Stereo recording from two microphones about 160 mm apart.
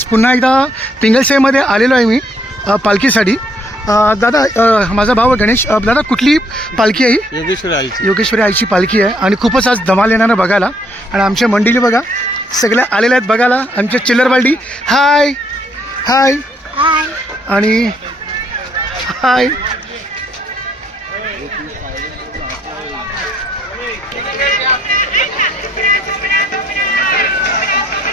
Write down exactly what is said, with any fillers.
पुन्हा एकदा पिंगळशेमध्ये आलेलो आहे मी पालखीसाठी. दादा माझा भाऊ गणेश, दादा कुठली पालखी आहे? योगेश्वरी आईची. योगेश्वरी आईची पालखी आहे आणि खूपच आज धमाल येणार बघायला. आणि आमच्या मंडळी बघा सगळ्या आलेल्या आहेत बघायला. आमच्या चिल्लर बालडी हाय हाय आणि हाय.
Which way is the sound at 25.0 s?
50° left (ahead or behind).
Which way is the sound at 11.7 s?
15° left (ahead or behind).